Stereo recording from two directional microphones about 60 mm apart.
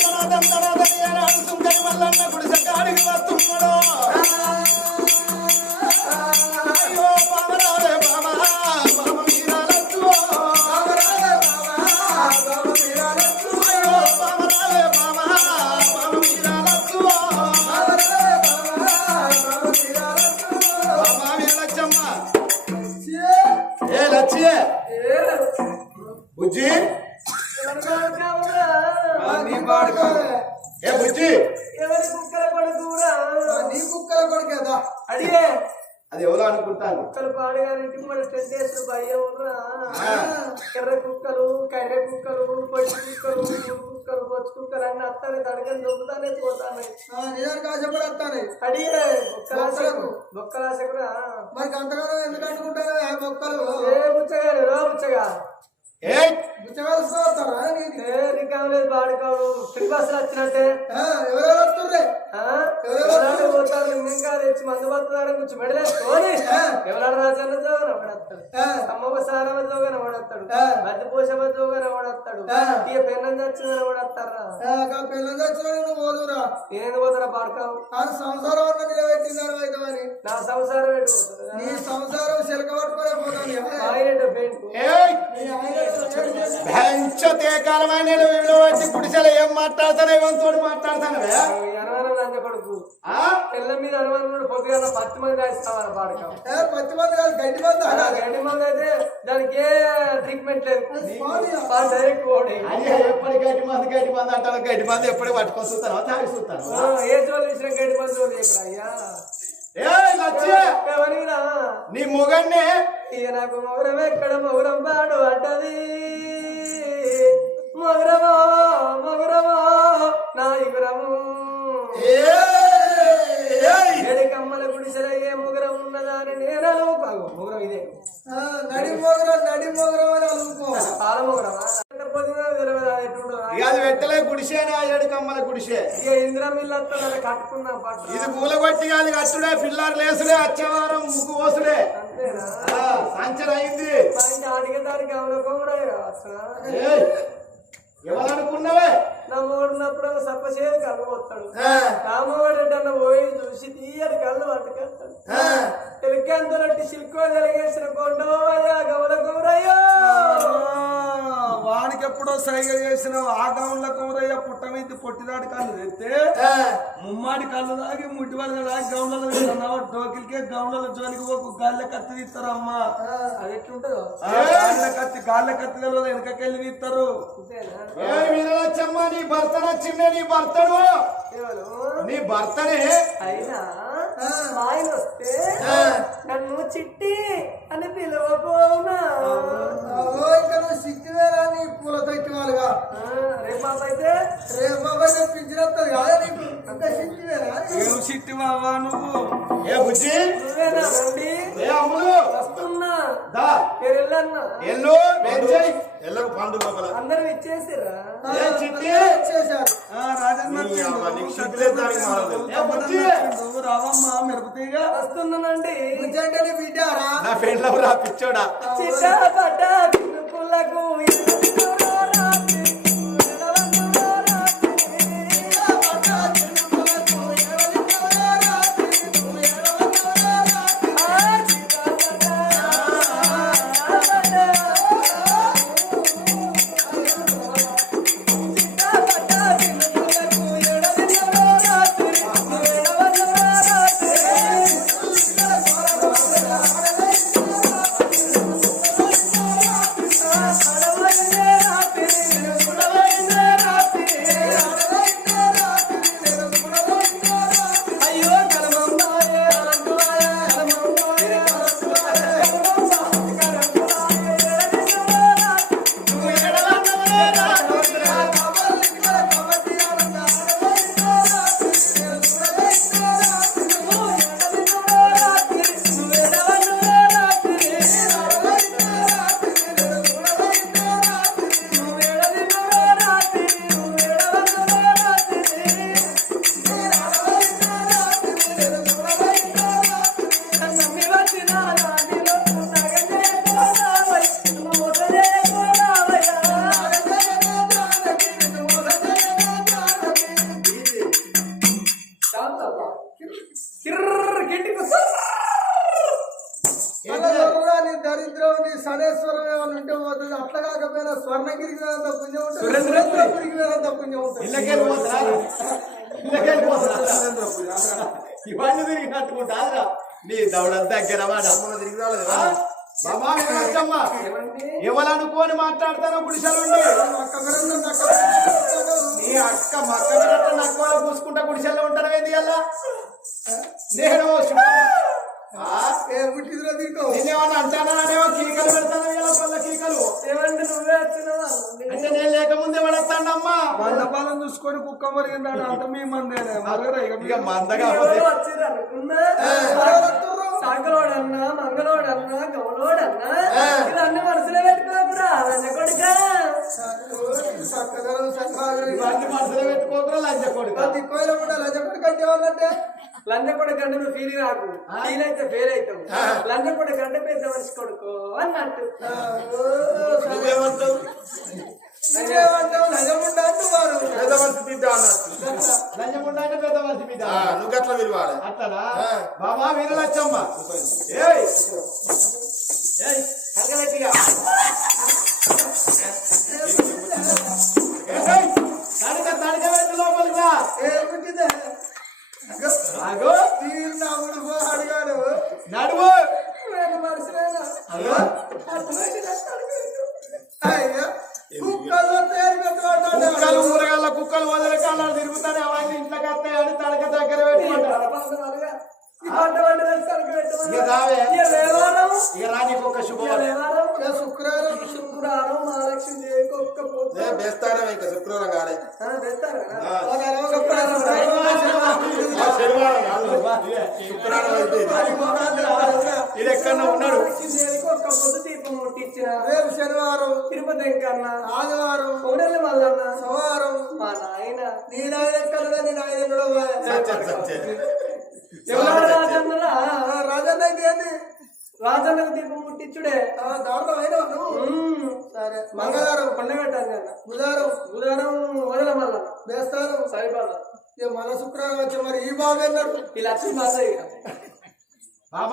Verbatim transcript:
बुज्जी ए बुज्जी कुక్కर पड़कूरा नी कुక్కर पड़केदा अडिये అది ఎవలా అనుకుంటాను కుక్కలు పాడగానికి మన టెంటేస్ భయ్య ఉన్నా కర్ర కుక్కలు కర్ర కుక్కలు పొడి కుక్కలు కుక్కలు బొచ్చు కుక్కలు అన్న అత్తనే దడగని దొబ్బుతానే పోతానే ఆ నిజానికి ఆశపడి వస్తానే అడిగే బొక్కలాసకు బొక్కలాసకు మరి అంతగానో ఎందుకు అంటుకుంటారు ఆ బొక్కలు ఏ బుచ్చగాడు రో బుచ్చగా ఏ బుచ్చగాడు వస్తారా నీకు ఏ రికావలేదు బాడకావు ఫ్రీ బస్సులు వచ్చినట్టే ఆ ఎవరెవరు వస్తుర్రే ఆ ఎవరెవరు పోతారు ఇంకా తెచ్చి మందు పట్టుదారు కూర్చో మెడలేసుకొని ఎవరాడు రాజన్న జోగన వాడతాడు అమ్మవ సారవ జోగన వాడతాడు బద్ది పోషవ జోగన వాడతాడు ఇక పెన్నం చచ్చిన వాడతారా పెన్నం చచ్చిన పోదురా నేను పోతారా బాడకావు ఆ సంసారం అన్న నిలబెట్టినారు వైద్యమని నా సంసారం ఎటు పోతుంది నీ సంసారం చిలక పట్టుకునే పోతాను ఆయన పెయింట్ ఏ కాలమైన వచ్చి పుడిసెల ఏం మాట్లాడతాను ఏమంతోడు మాట్లాడతాను అనుమానం లంచ కొడుకు పిల్ల మీద అనుమానం కూడా పొద్దుగా పత్తి మంది రాయిస్తామని పాడకాం పత్తి మంది కాదు గడ్డి మంది గడ్డి మంది అయితే దానికి ఏ ట్రీట్మెంట్ లేదు డైరెక్ట్ పోటీ ఎప్పటి గడ్డి మంది గడ్డి మంది అంటాను గడ్డి మంది ఎప్పటికి పట్టుకొని చూస్తాను తాగి చూస్తాను ఏ చోటు ఇచ్చిన గడ్డి మంది చోటు ఇక్కడ అయ్యా నీ మొగన్నే ఇక నాకు మొగరం ఎక్కడ మొగరం పాడు అడ్డది మొగరమో మొగరమో నా ఇగురము ఏడు కమ్మల గుడిసెలయ్యే మొగరం ఉన్నదాని నేను అలుగుపాగు మొగరం ఇదే నడి మొగరం నడి మొగరం అని అలుగుకో పాల మొగరమా అది పెట్టలే గుడిసేనా ఏడు కమ్మల గుడిసే ఇక ఇంద్రమిల్లతో కట్టుకున్నా పట్టు ఇది మూలగొట్టి కాదు కట్టుడే పిల్లర్ లేసుడే అచ్చవారం ముక్కు పోసుడే సంచర్ అయింది అడిగేదానికి ఎవరికో కూడా ఎవరనుకున్నావే నా మోడినప్పుడు సప్ప చేతి కళ్ళు పోతాడు నా మోడెట్టన్న పోయి చూసి తీయడి కళ్ళు పట్టుకెళ్తాడు తెలికంతనట్టు సిల్కో తెలిగేసిన కొండవయ్యా గౌల గౌరయ్యో వానికి ఎప్పుడో సైగ చేసిన ఆ గౌన్ల కౌరయ్య పుట్టమైతే పొట్టిదాడి కళ్ళు తెస్తే ముమ్మాడి కళ్ళు దాగి ముట్టి వల్ల దాగి గౌన్లలో తిన్నావు డోకిలకే గౌన్లలో జోలికి ఒక గాళ్ళ కత్తి తీస్తారు అమ్మా అది ఎట్లుంటుందో గాళ్ళ కత్తి గాళ్ళ కత్తిలో వెనకకెళ్ళి తీస్తారు నీ భర్త నచ్చిందే నీ భర్తను నీ భర్తనే అయినా ఆయన వస్తే నన్ను చిట్టి అని పిలవపోవునా ఇంకా నువ్వు సిక్కివేరా నీ పూల తట్టివాళ్ళుగా రేపు బాబు అయితే రేపు బాబు అయితే పింఛనొస్తుంది కాదా నీకు అంత సిక్కివేరా ఏం సిట్టి బాబా నువ్వు ఏ బుజ్జి నువ్వేనా రండి ఏ అమ్ములు వస్తున్నా దా ఎల్లన్నా ఎల్లు బెంచై ఎల్లకు పండు లోపల అందరూ ఇచ్చేసిరా ఏ చిట్టి ఇచ్చేశారు ఆ రాజన్న నీకు సిగ్గులేదు దానికి మారదు ఏ బుజ్జి నువ్వు రావమ్మా మెరుపుతీగా వస్తున్నానండి బుజ్జి అంటే నీ బిడ్డారా నా పెండ్ల రా పిచ్చోడా చిట్టా పట్ట పుల్లకు ఇవన్నీ తిరిగి కట్టుకుంటారా నీ దౌడంతా గిరవాడ ఎవరనుకోని మాట్లాడతారో గుడిసెలుండి నీ అక్క మక్క నక్క పూసుకుంటా గుడిసెల్లో ఉంటారు ఏంది అలా నేను నేనేమన్నా అంటానేమో కీకలు పెడతాను ఇలా పళ్ళ కీకలు అంటే నేను లేకముందే పడతాడమ్మా మందపాలను చూసుకొని కుక్క మరిగిందాడు అంత మీ మందే ఇక మందగా సాగలోడన్నా మంగళోడన్నా గౌలోడన్నా ఇలా అన్ని మనసులో పెట్టుకోకురా లంజ కొడుక ఇవన్నీ మనసులో పెట్టుకోకురా లంజ కొడుక దిక్కులో కూడా లంజ కొడుకు అంటే వాళ్ళంటే లంజ కొడుకు అంటే నువ్వు ఫీల్ కాకు ఫీల్ అయితే ఫెయిల్ అవుతావు లంజ కొడుకు అంటే పెద్ద మనిషి కొడుకు అన్నట్టు నువ్వేమంటావు నువ్వేమంటావు లంజముండ అంటున్నారు పెద్ద మనిషి బిడ్డ అన్నట్టు లంజముండ అంటే పెద్ద మనిషి బిడ్డ నువ్వు అట్లా విలువాలి అట్లా బాబా వీరలచ్చమ్మ ఏయ్ ఏయ్ కరగలెట్టిగా తడక తడక పెట్టి లోపలికి రా ఏమిటిదే అడిగాడు నడువు కుక్కలు ఊరగాళ్ళ కుక్కలు వదిలే కాళ్ళు తిరుగుతానే అవన్నీ ఇంట్లోకి వస్తాయి అని తడక దగ్గర పెట్టుకుంటారు ఇక రానికి ఒక శుక్రవారం శుక్రవారం శుక్రవారం మహాలక్ష్మి బేస్తారా ఇంకా శుక్రవారం కాలే ఇది ఎక్కడన్నా ఉన్నాడు ఒక్క పొద్దు దీపం ముట్టించిన రేపు శనివారం తిరుపతి వెంకన్న ఆదివారం కోడెల మల్లన్న సోమవారం మా నాయన నీ నాయన ఎక్కడ నీ నాయన రాజన్న రాజన్నకి ఏంది రాజన్నకు దీపం ముట్టించుడే దాంట్లో అయినా సరే మంగళవారం పండుగ పెట్టాను కదా బుధవారం బుధవారం వదల మల్ల వేస్తారు సాయిబాబా మన శుక్రవారం వచ్చి మరి ఈ బాబు అన్నాడు ఈ లక్ష్మీ బాబా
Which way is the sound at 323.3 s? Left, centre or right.
Right.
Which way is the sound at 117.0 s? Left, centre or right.
Right.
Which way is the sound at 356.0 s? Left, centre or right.
Right.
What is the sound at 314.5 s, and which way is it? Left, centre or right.
Speech, centre.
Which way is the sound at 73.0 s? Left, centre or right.
Right.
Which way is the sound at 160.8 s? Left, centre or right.
Centre.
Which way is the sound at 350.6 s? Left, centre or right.
Right.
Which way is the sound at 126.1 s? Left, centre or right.
Right.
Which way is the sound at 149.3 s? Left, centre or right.
Right.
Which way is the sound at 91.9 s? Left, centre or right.
Right.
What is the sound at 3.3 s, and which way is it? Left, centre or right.
Music, centre.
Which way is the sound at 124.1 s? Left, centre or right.
Right.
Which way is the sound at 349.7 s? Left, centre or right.
Right.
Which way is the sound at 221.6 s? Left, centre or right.
Centre.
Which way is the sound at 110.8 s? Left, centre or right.
Right.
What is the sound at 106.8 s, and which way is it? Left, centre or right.
Music, right.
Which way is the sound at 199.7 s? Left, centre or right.
Centre.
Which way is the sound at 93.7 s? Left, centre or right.
Right.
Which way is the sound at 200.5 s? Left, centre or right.
Right.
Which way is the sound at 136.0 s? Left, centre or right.
Right.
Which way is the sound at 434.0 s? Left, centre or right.
Right.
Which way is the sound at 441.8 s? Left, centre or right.
Right.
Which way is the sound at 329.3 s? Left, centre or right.
Right.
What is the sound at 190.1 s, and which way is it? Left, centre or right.
A man's voice, right.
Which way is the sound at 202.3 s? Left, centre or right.
Right.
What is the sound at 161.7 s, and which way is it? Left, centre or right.
A man's voice, centre.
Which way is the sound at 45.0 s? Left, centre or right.
Right.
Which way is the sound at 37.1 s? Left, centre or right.
Right.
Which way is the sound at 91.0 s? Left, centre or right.
Centre.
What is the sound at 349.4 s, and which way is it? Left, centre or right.
Speech, centre.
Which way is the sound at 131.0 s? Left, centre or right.
Right.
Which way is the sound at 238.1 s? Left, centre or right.
Centre.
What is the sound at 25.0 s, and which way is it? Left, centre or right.
Speech, right.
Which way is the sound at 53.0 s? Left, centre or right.
Right.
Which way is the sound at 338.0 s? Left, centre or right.
Right.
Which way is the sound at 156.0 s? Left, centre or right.
Right.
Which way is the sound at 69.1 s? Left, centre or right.
Right.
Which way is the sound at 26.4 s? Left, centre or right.
Right.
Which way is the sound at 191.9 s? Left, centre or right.
Right.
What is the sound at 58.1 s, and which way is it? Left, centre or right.
Speech, right.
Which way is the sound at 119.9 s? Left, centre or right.
Right.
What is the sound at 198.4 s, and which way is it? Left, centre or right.
Speech, centre.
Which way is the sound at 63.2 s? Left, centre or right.
Right.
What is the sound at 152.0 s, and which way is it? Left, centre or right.
A man's voice, right.